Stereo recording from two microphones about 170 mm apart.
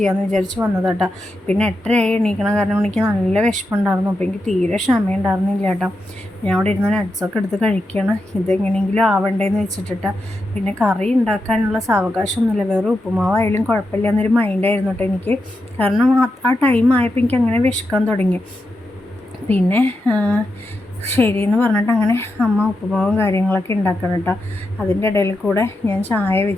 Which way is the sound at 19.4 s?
10° left (ahead or behind).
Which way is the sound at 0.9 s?
5° left (ahead or behind).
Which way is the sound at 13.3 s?
15° left (ahead or behind).